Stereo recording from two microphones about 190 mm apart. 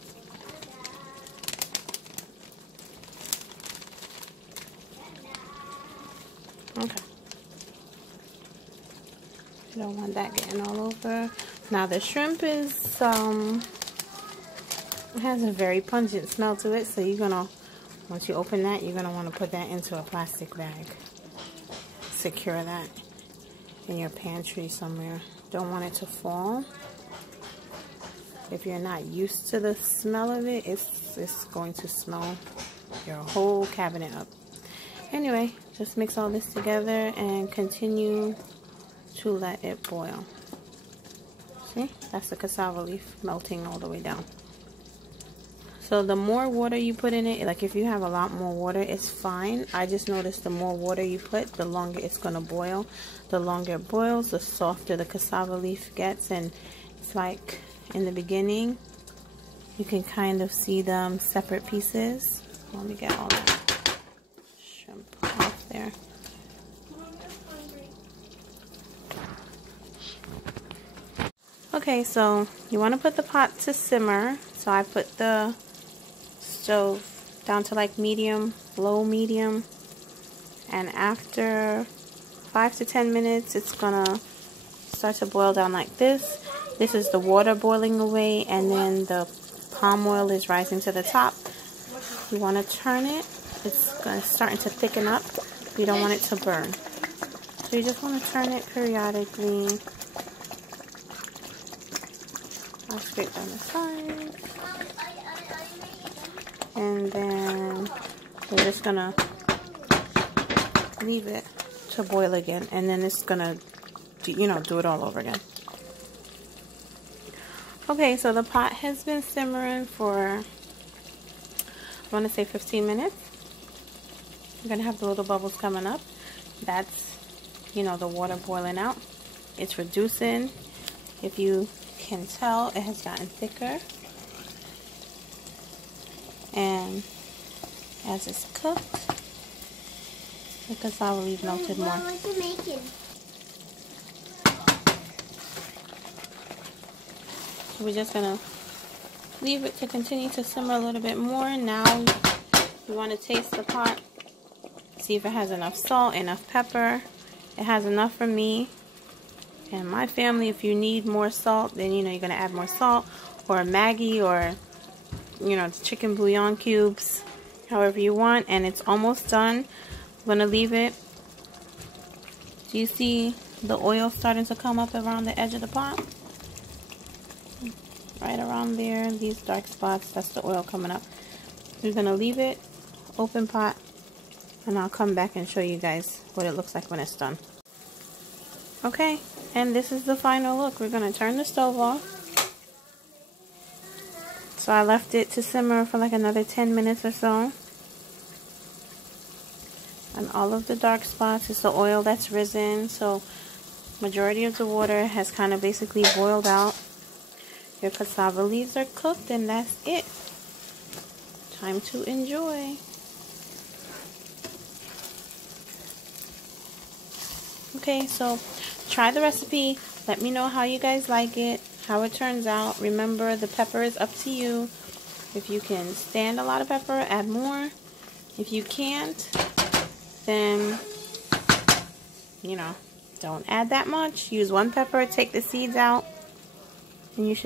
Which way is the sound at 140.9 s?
5° right (ahead or behind).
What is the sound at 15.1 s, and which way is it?
Speech, 10° right (ahead or behind).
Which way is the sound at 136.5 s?
Centre (ahead or behind).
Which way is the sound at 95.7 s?
10° right (ahead or behind).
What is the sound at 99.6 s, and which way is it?
Boiling, 15° left (ahead or behind).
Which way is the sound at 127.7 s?
5° right (ahead or behind).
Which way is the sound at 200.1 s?
20° right (ahead or behind).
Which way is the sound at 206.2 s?
20° right (ahead or behind).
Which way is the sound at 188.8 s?
10° right (ahead or behind).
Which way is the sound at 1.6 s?
30° left (ahead or behind).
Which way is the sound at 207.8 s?
10° right (ahead or behind).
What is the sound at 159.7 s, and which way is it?
Speech, 10° right (ahead or behind).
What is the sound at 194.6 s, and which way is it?
Speech, 10° right (ahead or behind).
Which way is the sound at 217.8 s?
Centre (ahead or behind).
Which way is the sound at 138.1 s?
Centre (ahead or behind).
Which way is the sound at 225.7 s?
5° right (ahead or behind).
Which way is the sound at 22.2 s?
10° right (ahead or behind).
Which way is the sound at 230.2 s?
5° right (ahead or behind).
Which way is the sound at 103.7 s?
15° right (ahead or behind).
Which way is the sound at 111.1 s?
15° right (ahead or behind).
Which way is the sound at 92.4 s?
10° right (ahead or behind).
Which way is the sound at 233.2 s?
10° right (ahead or behind).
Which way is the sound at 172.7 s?
Centre (ahead or behind).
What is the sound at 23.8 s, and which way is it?
Speech, 15° right (ahead or behind).